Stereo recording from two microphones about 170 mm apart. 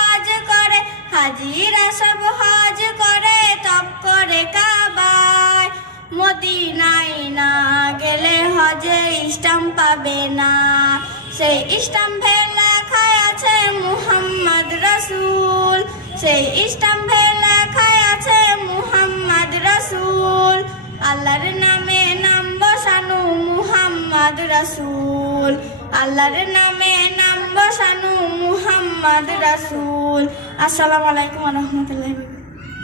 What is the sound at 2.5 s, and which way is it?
Music, 25° right (ahead or behind).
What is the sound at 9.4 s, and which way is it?
Music, 25° right (ahead or behind).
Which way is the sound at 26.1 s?
25° right (ahead or behind).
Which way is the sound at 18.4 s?
25° right (ahead or behind).